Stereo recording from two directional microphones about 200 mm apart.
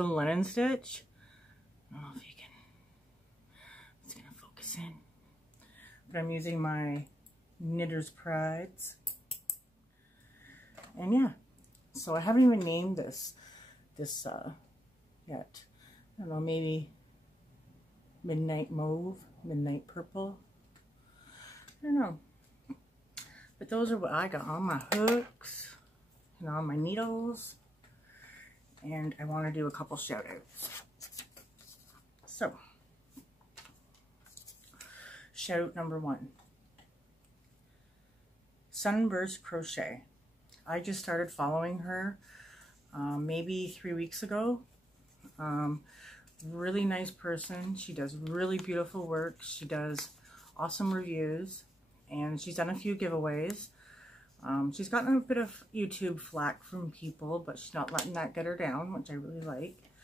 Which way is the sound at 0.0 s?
5° left (ahead or behind).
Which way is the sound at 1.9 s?
5° left (ahead or behind).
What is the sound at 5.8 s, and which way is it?
Speech, 10° left (ahead or behind).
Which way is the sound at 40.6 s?
Centre (ahead or behind).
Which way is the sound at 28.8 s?
5° left (ahead or behind).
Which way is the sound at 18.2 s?
20° left (ahead or behind).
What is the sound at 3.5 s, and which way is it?
Whispering, 5° left (ahead or behind).